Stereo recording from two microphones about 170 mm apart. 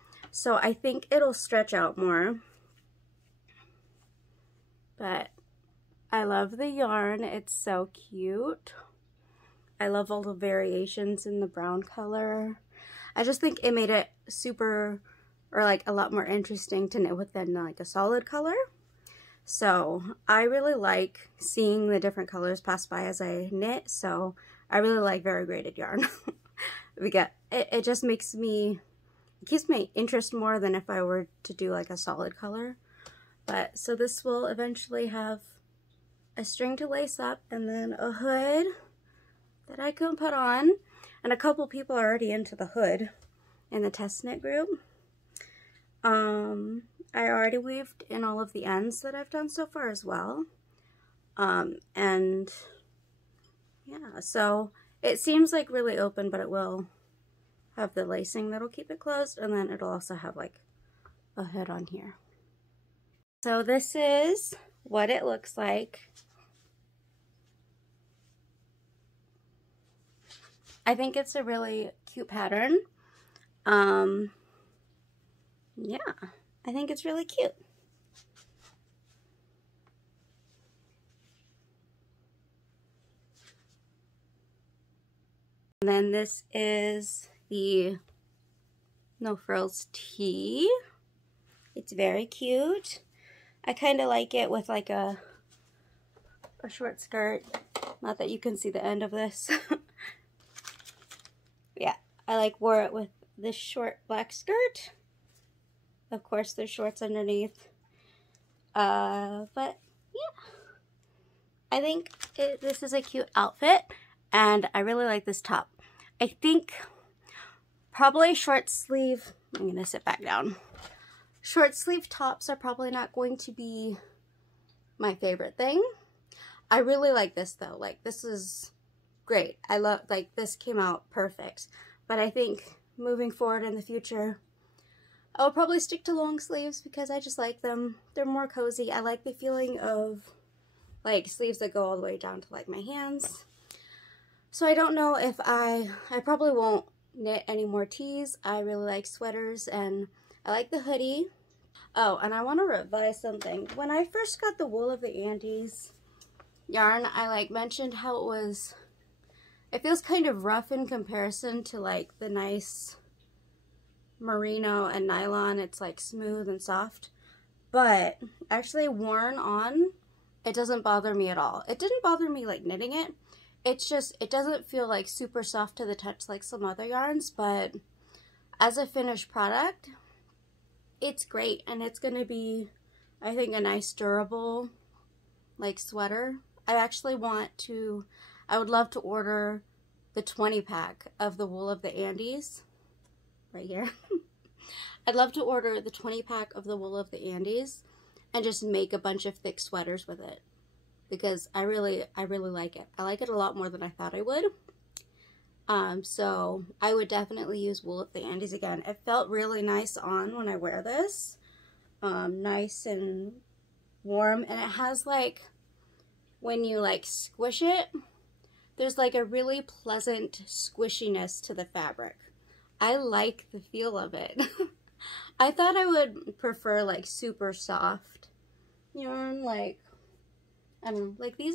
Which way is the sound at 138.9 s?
20° left (ahead or behind).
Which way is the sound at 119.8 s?
5° left (ahead or behind).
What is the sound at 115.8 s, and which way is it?
Whispering, 5° left (ahead or behind).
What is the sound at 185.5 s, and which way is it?
A woman's voice, 25° left (ahead or behind).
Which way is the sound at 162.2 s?
25° left (ahead or behind).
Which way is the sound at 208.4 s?
20° left (ahead or behind).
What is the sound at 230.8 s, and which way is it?
A woman's voice, 20° left (ahead or behind).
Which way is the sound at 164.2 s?
25° left (ahead or behind).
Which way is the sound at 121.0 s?
20° left (ahead or behind).